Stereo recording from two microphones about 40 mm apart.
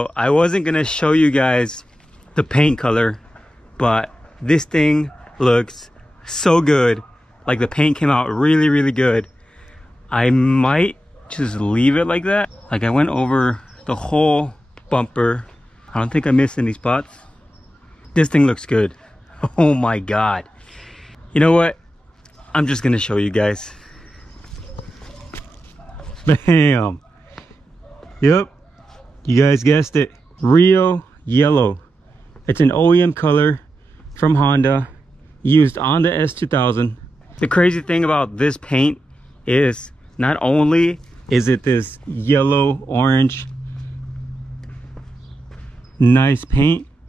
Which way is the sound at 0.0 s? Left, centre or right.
Left.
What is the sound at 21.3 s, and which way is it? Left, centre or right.
Speech, left.